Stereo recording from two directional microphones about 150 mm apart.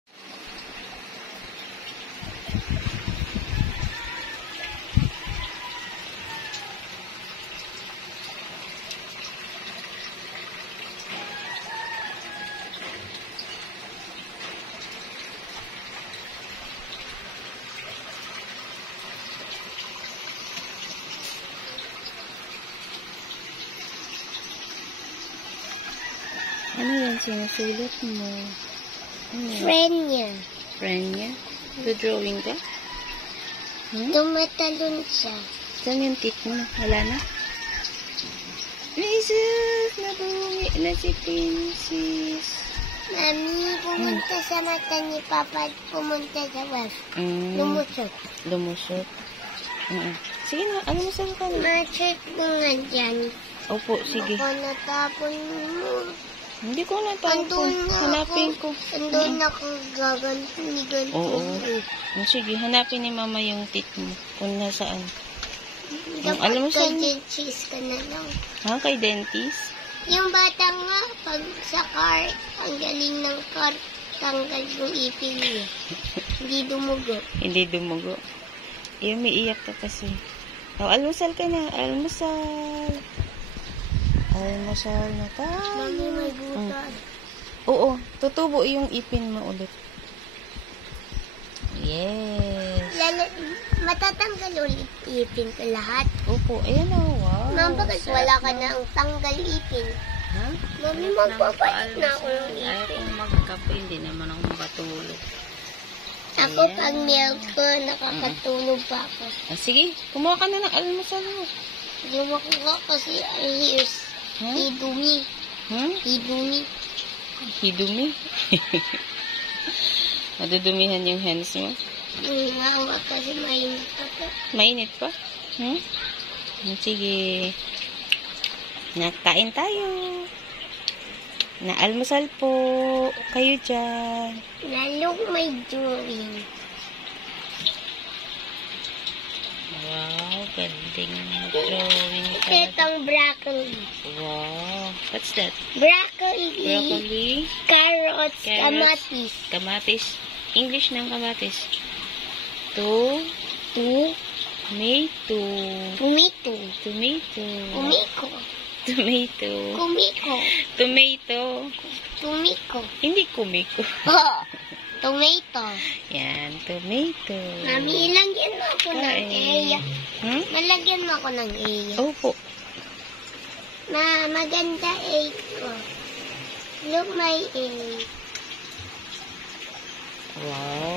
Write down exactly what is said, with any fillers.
Ano yan sinusulat mo? Ano? Friend niya. Friend niya? Do-drawing ka? Hmm? Tumatalon siya. Saan yung tip mo? Wala na? Jesus! Nabungi na si Princess. Mami, pumunta hmm. sa mata ni Papa at pumunta sa web. Mm. Lumusot. Lumusot? Mm-mm. Sige na, ano mo saan ka na? Masot ko nga dyan. Opo, sige. Baka natapon mo. Hindi ko natapon. Hanapin ko. Andun na ako gaganti-ganti. Oo. Sige, hanapin ni Mama yung tit mo. Kung nasaan. Dapat alam mo kay dentist ka na lang. Ha? Kay dentist? Yung bata nga, pag sa car, ang galing ng car, tanggal yung ipin niya. Hindi dumugo. Hindi dumugo. Iyo, may iyak ka kasi. O, almusal ka na. Almusal. Almusal na tayo. Mami, may butas. Mm. Oo, tutubo yung ipin mo ulit. Yes. Lalo, matatanggal ulit ipin ko lahat. Opo, ayan o. Wow. Ma'am, bakit wala ka na ang tanggal ipin? Ha? Mami, magpapalit na ako ng ipin. Ayaw kong magkape, hindi naman ako makatulog. Ako, ayan. Pag milk ko, nakakatulog pa ako. Ah, sige, kumuha ka na ng almusal mo. Yung makuha kasi ay here's huh? Hidumi. Hmm? Hidumi. Hidumi? Madudumihan yung hands mo? Hindi nga kasi mainit pa po. Mainit pa? Hmm? Sige. Nakain tayo. Naalmusal po. Kayo dyan. Lalong may drawing. Wow, galing mag-drawing. Itong broccoli. Wow. What's that? Broccoli. Broccoli. Carrots. Carrots. Kamatis. Kamatis. English ng kamatis. To. To. Tomato. Tomato. Tomato. Kumiko. Tomato. Kumiko. Tomato. Kumiko. Hindi kumiko. Oh. Tomato. Yan, tomato. Mami, ilagyan mo ako ng eya. Hmm? Malagyan mo ako ng eya. Opo. Ma, maganda egg ko. Look my egg. Wow.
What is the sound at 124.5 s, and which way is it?
Speech, 10° right (ahead or behind).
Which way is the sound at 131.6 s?
15° right (ahead or behind).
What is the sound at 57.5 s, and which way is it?
Speech, 30° left (ahead or behind).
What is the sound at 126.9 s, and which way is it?
Speech, 5° right (ahead or behind).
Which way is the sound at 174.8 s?
Centre (ahead or behind).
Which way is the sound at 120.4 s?
15° right (ahead or behind).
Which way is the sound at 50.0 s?
5° right (ahead or behind).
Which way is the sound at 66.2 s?
Centre (ahead or behind).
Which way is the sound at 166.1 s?
10° right (ahead or behind).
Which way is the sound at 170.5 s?
40° left (ahead or behind).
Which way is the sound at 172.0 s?
5° left (ahead or behind).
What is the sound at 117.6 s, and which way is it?
Speech, 20° right (ahead or behind).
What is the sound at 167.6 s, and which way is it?
A child's voice, 90° left.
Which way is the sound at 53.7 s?
10° right (ahead or behind).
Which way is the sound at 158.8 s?
5° right (ahead or behind).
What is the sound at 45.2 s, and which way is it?
Speech, 25° left (ahead or behind).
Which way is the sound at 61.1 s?
Centre (ahead or behind).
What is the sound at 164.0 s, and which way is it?
A woman's voice, 35° left (ahead or behind).